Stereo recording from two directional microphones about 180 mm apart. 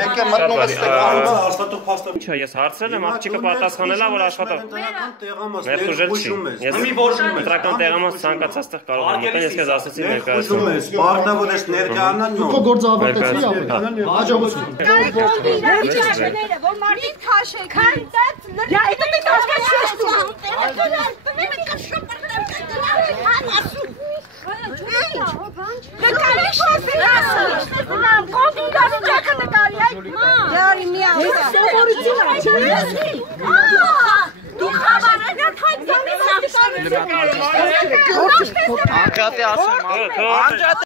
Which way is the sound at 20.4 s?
30° right (ahead or behind).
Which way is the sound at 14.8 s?
50° right (ahead or behind).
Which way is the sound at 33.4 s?
Centre (ahead or behind).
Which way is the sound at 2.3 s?
55° right (ahead or behind).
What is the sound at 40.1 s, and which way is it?
Speech, 35° right (ahead or behind).